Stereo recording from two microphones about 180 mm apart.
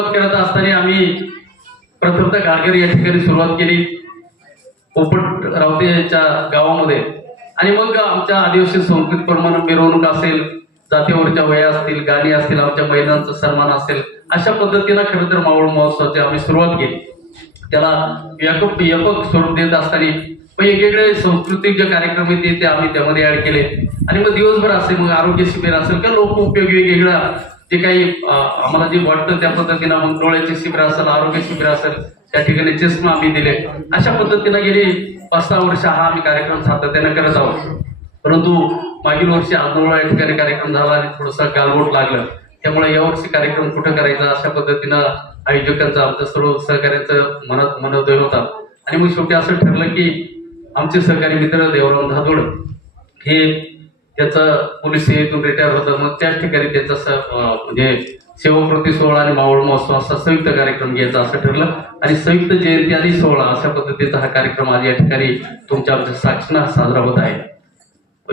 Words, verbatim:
करत असताना आम्ही प्रथमतः गारगेर या ठिकाणी सुरुवात केली पोपट रावतेच्या गावामध्ये आणि मग आमच्या आदिवासी संस्कृती प्रमाणे मिरवणूक असेल, जातीवरच्या वया असतील, गाणी असतील, आमच्या महिलांचा सन्मान असेल, अशा पद्धतीनं खरं तर मावळ महोत्सवाची आम्ही सुरुवात केली. त्याला व्यापक व्यापक स्वरूप देत असताना मग वेगवेगळे सांस्कृतिक जे कार्यक्रम आहेत ते आम्ही त्यामध्ये ऍड केले आणि मग दिवसभर असेल, मग आरोग्य शिबिर असेल किंवा लोकोपयोगी वेगवेगळ्या जे काही आम्हाला जे वाटतं त्या पद्धतीनं मग डोळ्याचे शिबिर असेल, आरोग्य शिबिर असेल, त्या ठिकाणी चष्मा आम्ही दिले. अशा पद्धतीनं गेली पाच सहा वर्ष हा आम्ही कार्यक्रम सातत्याने करत आहोत. परंतु मागील वर्षी आंदोलन या ठिकाणी कार्यक्रम झाला आणि थोडंसं गालबोट लागलं, त्यामुळे यावर्षी कार्यक्रम कुठं करायचा अशा पद्धतीनं आयोजकांचं आमच्या सर्व सहकार्याचं मनात मनोदय होता. आणि मग शेवटी असं ठरलं की आमचे सहकारी मित्र देवराम धादोड हे त्याचं पोलीस सेवेतून रिटायर होतं, मग त्याच ठिकाणी त्याचा म्हणजे सेवाकृती सोहळा आणि मावळ महोत्सव असा संयुक्त कार्यक्रम घ्यायचा असं ठरलं आणि संयुक्त जयंती आणि सोहळा अशा पद्धतीचा हा कार्यक्रम आज या ठिकाणी तुमच्या आमच्या साक्षीनं साजरा होत आहे.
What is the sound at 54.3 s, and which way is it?
Speech, 70° left (ahead or behind).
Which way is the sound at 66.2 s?
70° left (ahead or behind).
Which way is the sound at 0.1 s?
70° left (ahead or behind).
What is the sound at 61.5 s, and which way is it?
Speech, 70° left (ahead or behind).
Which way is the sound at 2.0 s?
65° left (ahead or behind).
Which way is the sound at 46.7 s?
70° left (ahead or behind).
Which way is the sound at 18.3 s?
70° left (ahead or behind).